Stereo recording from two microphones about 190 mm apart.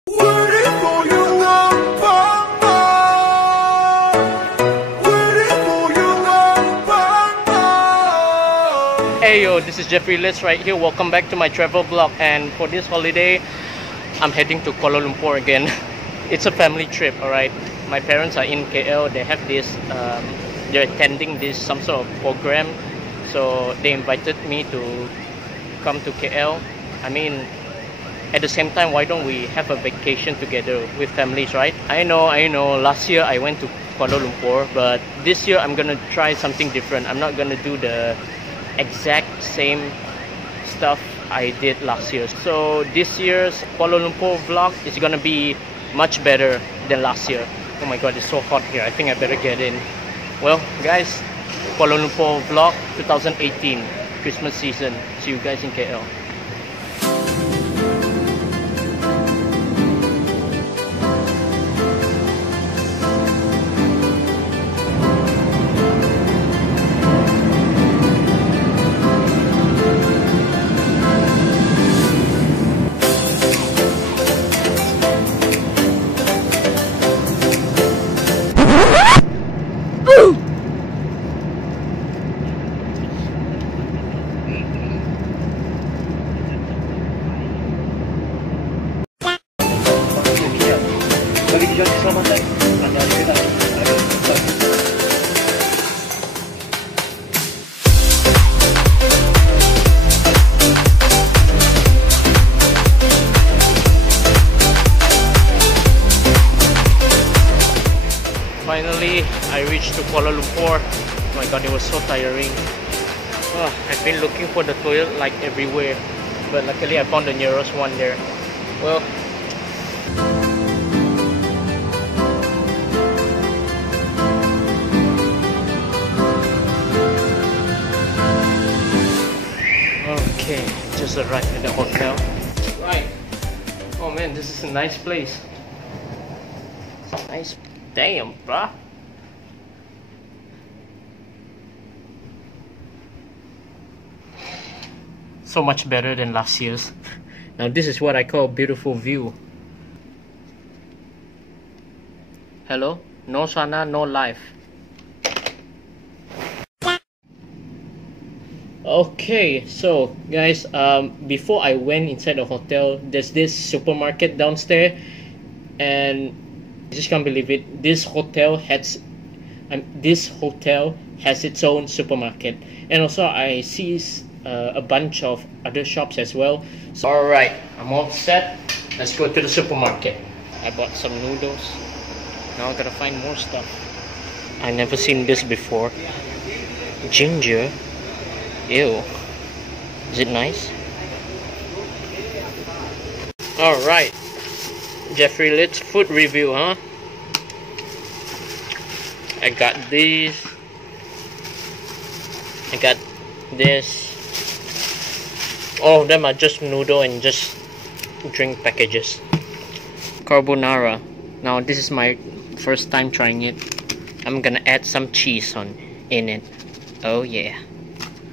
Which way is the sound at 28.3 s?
5° left (ahead or behind).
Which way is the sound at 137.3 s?
15° left (ahead or behind).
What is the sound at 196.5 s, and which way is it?
Speech, 10° left (ahead or behind).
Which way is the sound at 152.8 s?
10° left (ahead or behind).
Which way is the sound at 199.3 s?
5° left (ahead or behind).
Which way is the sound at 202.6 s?
Centre (ahead or behind).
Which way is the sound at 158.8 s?
Centre (ahead or behind).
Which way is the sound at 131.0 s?
Centre (ahead or behind).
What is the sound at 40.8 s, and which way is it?
Speech, 10° left (ahead or behind).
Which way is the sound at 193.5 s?
5° left (ahead or behind).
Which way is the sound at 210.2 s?
5° left (ahead or behind).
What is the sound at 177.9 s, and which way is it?
Speech, 10° left (ahead or behind).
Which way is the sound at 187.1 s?
Centre (ahead or behind).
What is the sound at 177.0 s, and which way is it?
Speech, 10° right (ahead or behind).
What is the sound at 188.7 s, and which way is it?
Speech, centre (ahead or behind).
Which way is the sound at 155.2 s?
40° right (ahead or behind).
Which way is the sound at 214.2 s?
Centre (ahead or behind).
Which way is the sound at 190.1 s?
5° left (ahead or behind).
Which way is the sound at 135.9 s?
Centre (ahead or behind).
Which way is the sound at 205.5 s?
Centre (ahead or behind).